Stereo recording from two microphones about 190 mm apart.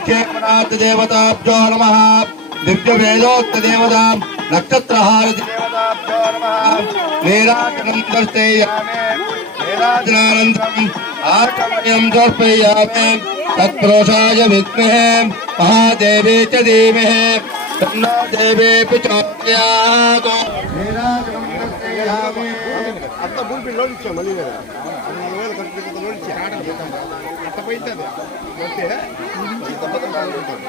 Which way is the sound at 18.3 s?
30° right (ahead or behind).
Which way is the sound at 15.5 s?
60° right (ahead or behind).